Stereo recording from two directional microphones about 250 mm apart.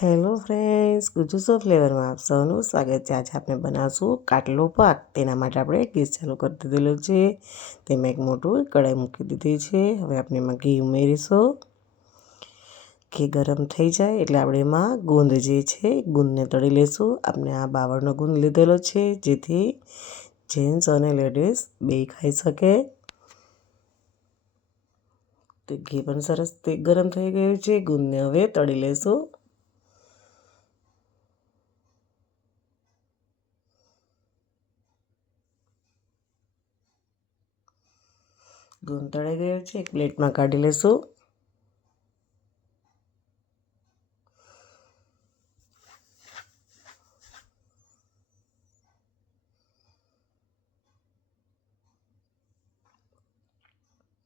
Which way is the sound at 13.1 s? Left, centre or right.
Left.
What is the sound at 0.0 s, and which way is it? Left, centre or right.
Speech, left.